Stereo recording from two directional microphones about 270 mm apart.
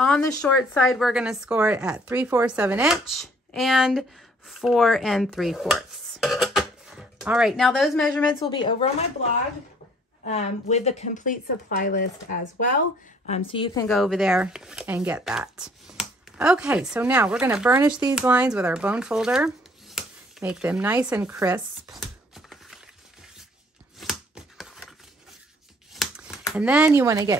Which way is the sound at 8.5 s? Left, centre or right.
Centre.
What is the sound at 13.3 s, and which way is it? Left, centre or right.
Speech, centre.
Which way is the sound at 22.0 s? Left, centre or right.
Centre.